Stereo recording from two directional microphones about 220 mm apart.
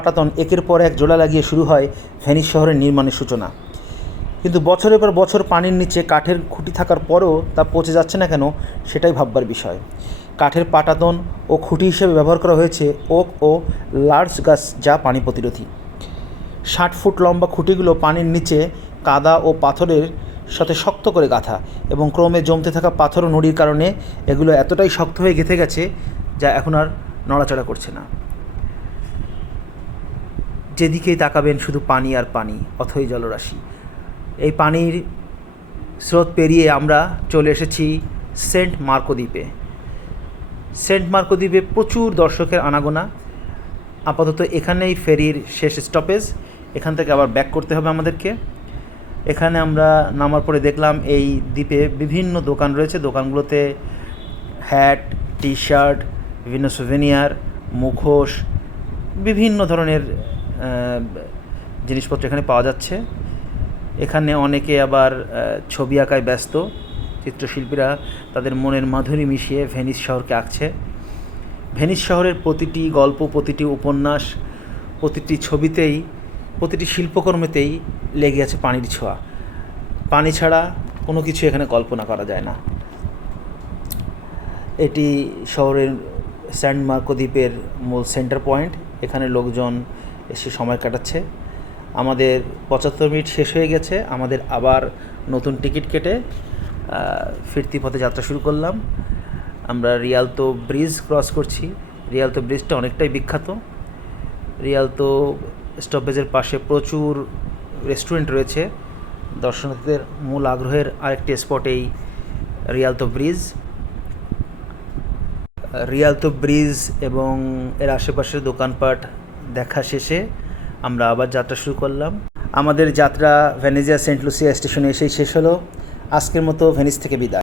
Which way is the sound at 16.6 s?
15° left (ahead or behind).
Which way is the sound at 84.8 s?
15° left (ahead or behind).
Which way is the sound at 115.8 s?
15° left (ahead or behind).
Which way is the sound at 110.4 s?
5° left (ahead or behind).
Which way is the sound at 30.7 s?
10° left (ahead or behind).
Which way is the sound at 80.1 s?
15° left (ahead or behind).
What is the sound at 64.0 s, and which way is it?
A man's voice, 10° left (ahead or behind).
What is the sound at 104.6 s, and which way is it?
A man's voice, 10° left (ahead or behind).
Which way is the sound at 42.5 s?
10° left (ahead or behind).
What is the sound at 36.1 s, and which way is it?
A man's voice, 10° left (ahead or behind).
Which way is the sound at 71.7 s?
5° left (ahead or behind).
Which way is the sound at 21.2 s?
15° left (ahead or behind).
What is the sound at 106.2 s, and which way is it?
Speech, 5° left (ahead or behind).